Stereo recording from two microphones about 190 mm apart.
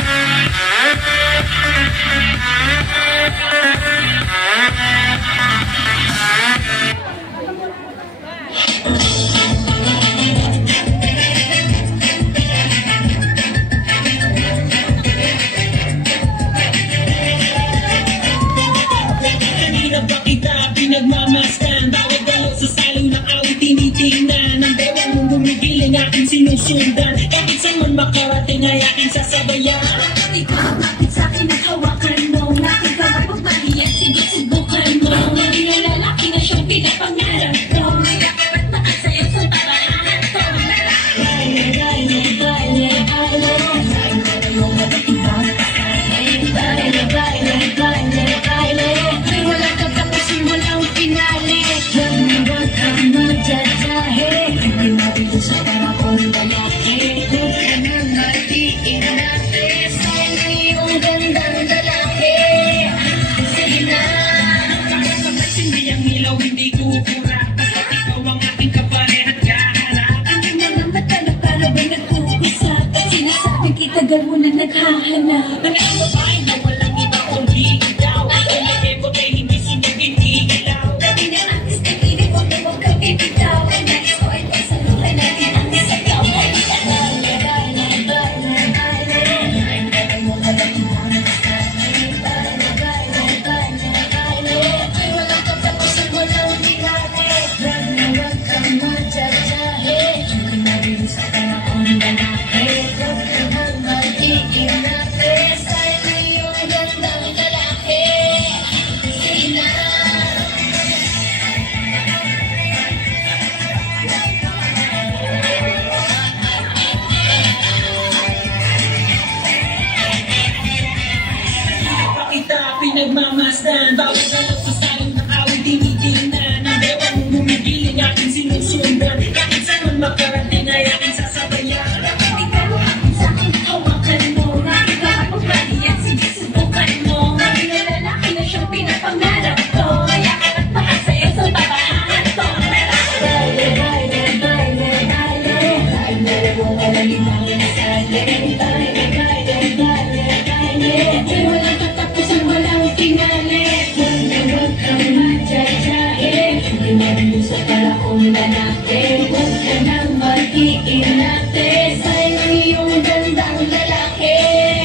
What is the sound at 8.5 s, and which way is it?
Music, 25° left (ahead or behind).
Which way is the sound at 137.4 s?
Centre (ahead or behind).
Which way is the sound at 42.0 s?
30° left (ahead or behind).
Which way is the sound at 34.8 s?
25° left (ahead or behind).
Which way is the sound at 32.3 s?
15° left (ahead or behind).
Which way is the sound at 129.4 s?
Centre (ahead or behind).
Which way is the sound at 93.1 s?
20° left (ahead or behind).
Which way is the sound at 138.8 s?
5° right (ahead or behind).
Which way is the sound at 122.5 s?
20° right (ahead or behind).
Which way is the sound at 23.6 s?
40° left (ahead or behind).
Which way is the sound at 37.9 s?
45° left (ahead or behind).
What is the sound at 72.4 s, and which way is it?
Music, 30° left (ahead or behind).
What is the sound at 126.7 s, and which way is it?
Music, centre (ahead or behind).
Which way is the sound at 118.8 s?
15° left (ahead or behind).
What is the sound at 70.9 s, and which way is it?
Music, 45° left (ahead or behind).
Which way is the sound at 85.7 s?
30° left (ahead or behind).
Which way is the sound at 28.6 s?
30° left (ahead or behind).